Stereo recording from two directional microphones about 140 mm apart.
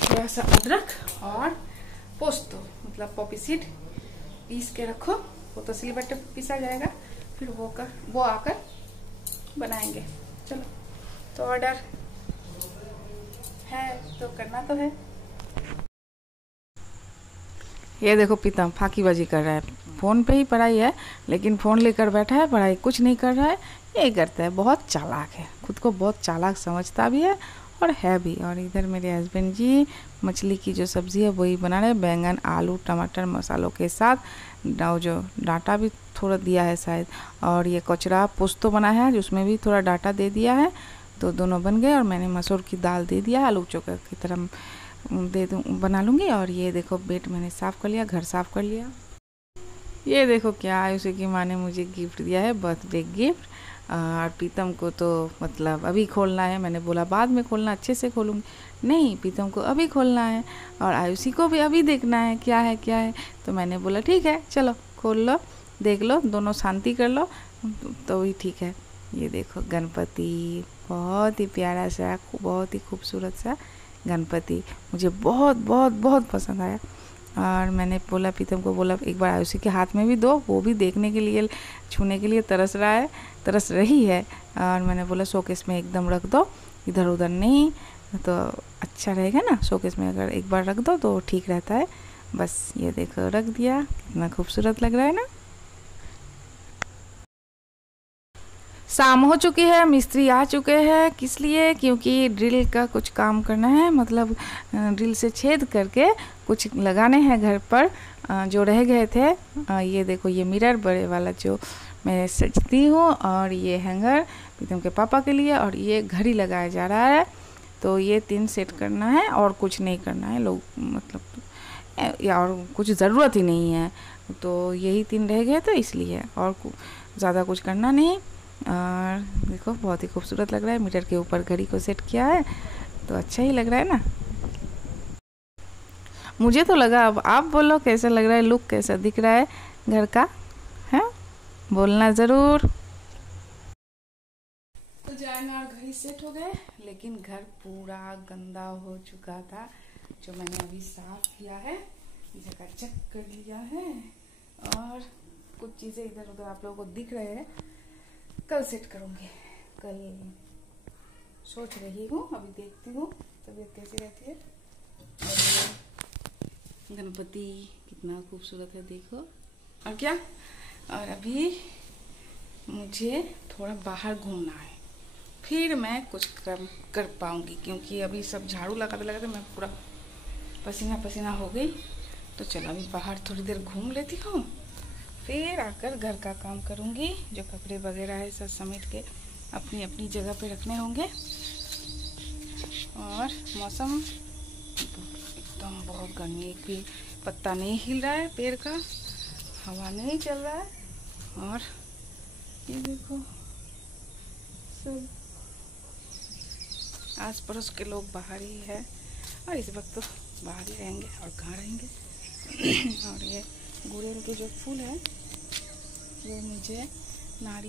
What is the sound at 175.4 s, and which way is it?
Speech, 10° left (ahead or behind).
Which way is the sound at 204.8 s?
30° right (ahead or behind).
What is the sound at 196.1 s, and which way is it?
Speech, 5° right (ahead or behind).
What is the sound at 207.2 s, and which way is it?
Speech, 10° right (ahead or behind).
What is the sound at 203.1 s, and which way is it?
Speech, 20° right (ahead or behind).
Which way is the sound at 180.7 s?
5° left (ahead or behind).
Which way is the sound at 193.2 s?
5° right (ahead or behind).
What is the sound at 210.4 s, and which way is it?
Speech, 10° right (ahead or behind).